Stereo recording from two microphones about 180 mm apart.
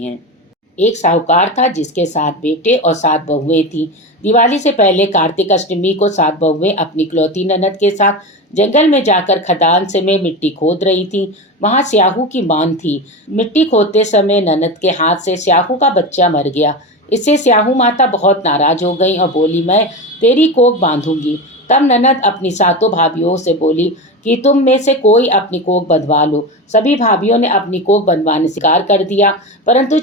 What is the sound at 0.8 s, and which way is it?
Speech, 40° left (ahead or behind).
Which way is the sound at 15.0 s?
40° left (ahead or behind).